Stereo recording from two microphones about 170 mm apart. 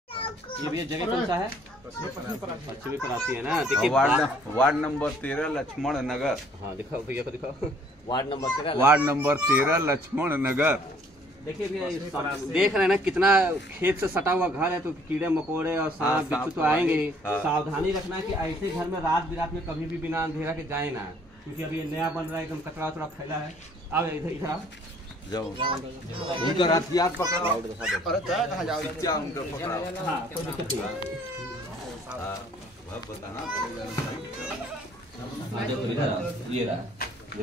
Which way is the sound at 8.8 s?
10° right (ahead or behind).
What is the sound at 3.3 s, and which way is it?
A man's voice, 10° right (ahead or behind).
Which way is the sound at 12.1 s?
Centre (ahead or behind).